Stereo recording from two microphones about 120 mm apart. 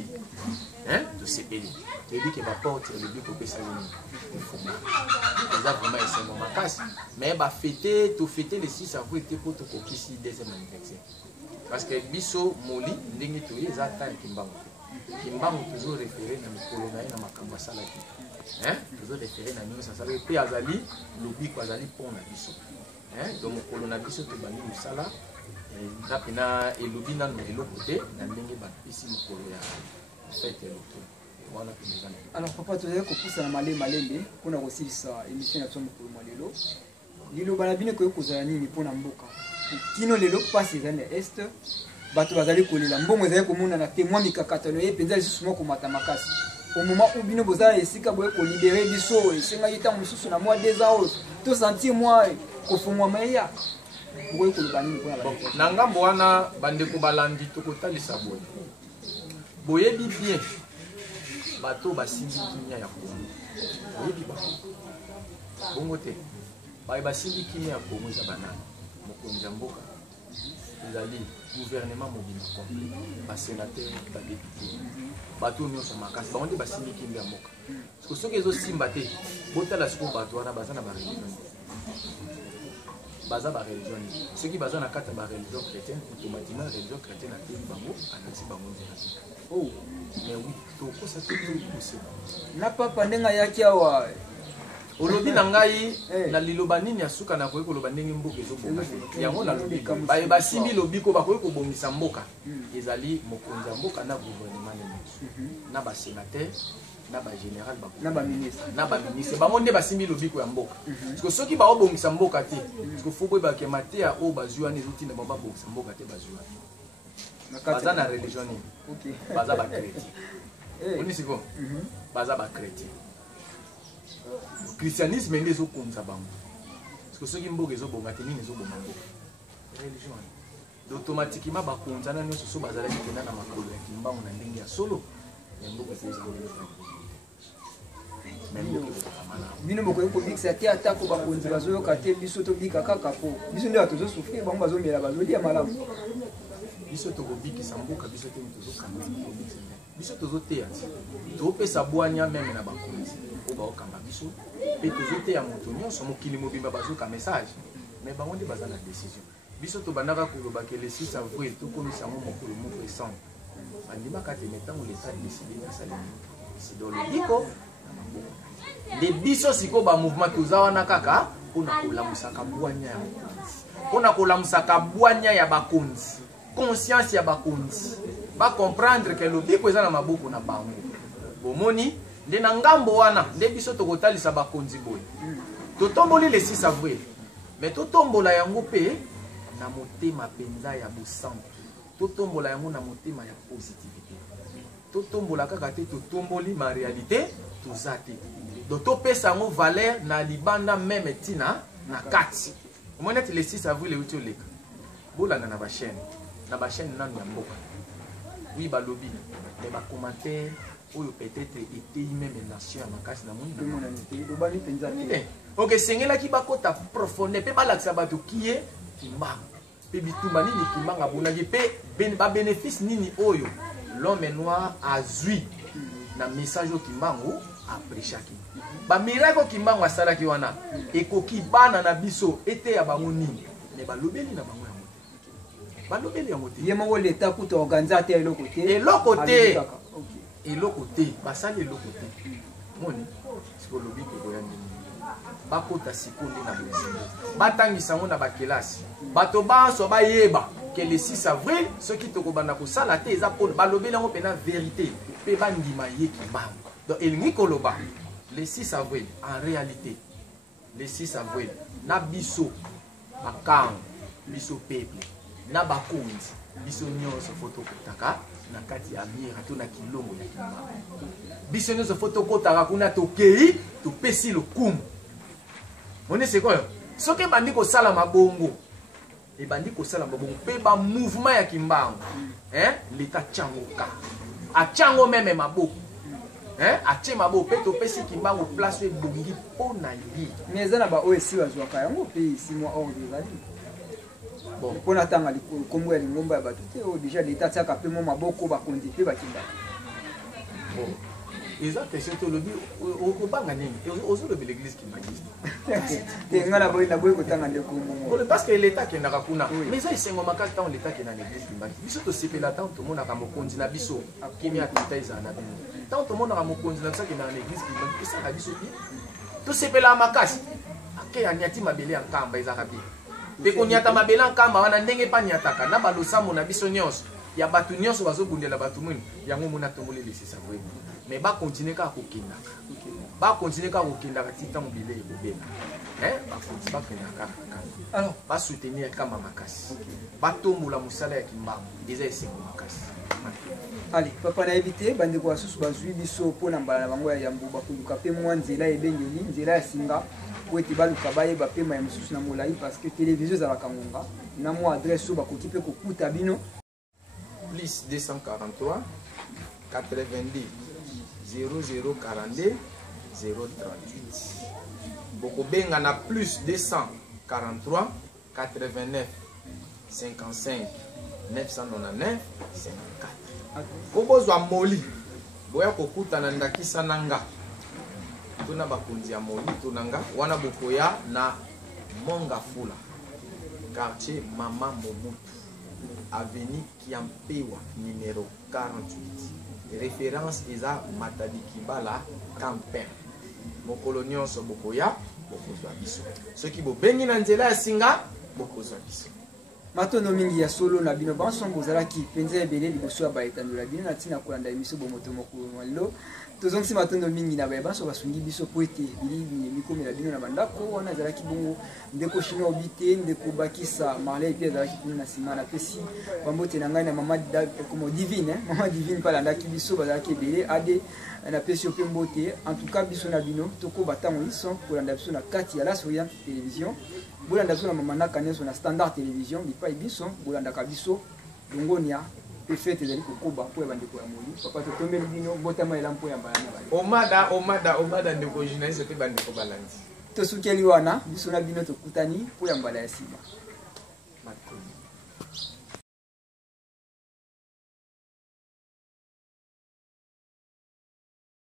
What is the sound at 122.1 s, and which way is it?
A man's voice, 25° right (ahead or behind).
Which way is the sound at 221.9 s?
25° right (ahead or behind).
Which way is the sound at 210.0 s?
25° right (ahead or behind).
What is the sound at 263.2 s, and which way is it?
A man's voice, 25° right (ahead or behind).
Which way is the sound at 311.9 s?
25° right (ahead or behind).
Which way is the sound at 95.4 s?
25° right (ahead or behind).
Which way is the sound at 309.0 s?
25° right (ahead or behind).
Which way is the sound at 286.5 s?
25° right (ahead or behind).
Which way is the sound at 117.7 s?
30° right (ahead or behind).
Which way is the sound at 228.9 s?
25° right (ahead or behind).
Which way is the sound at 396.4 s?
20° right (ahead or behind).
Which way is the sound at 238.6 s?
25° right (ahead or behind).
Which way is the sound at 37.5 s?
Centre (ahead or behind).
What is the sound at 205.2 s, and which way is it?
A man's voice, 25° right (ahead or behind).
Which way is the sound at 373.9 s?
25° right (ahead or behind).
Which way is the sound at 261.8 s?
25° right (ahead or behind).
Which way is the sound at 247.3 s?
25° right (ahead or behind).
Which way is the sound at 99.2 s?
15° right (ahead or behind).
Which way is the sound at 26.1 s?
25° right (ahead or behind).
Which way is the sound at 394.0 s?
20° right (ahead or behind).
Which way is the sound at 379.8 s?
25° right (ahead or behind).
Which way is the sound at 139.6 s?
5° left (ahead or behind).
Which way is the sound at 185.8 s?
25° right (ahead or behind).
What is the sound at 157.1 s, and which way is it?
Speech, 25° right (ahead or behind).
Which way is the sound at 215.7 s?
25° right (ahead or behind).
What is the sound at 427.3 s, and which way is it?
Speech, centre (ahead or behind).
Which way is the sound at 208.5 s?
25° right (ahead or behind).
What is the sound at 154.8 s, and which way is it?
Speech, 25° right (ahead or behind).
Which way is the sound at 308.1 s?
20° right (ahead or behind).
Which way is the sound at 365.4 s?
25° right (ahead or behind).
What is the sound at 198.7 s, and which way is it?
A man's voice, 25° right (ahead or behind).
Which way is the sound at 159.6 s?
25° right (ahead or behind).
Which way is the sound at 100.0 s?
30° right (ahead or behind).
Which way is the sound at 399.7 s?
Centre (ahead or behind).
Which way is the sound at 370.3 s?
25° right (ahead or behind).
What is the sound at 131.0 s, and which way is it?
A man's voice, 25° right (ahead or behind).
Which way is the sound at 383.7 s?
25° right (ahead or behind).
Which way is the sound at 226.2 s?
25° right (ahead or behind).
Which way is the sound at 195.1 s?
25° right (ahead or behind).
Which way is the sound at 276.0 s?
25° right (ahead or behind).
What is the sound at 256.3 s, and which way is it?
Speech, 25° right (ahead or behind).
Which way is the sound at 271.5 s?
30° right (ahead or behind).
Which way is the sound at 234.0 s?
Centre (ahead or behind).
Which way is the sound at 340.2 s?
25° right (ahead or behind).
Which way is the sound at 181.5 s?
30° right (ahead or behind).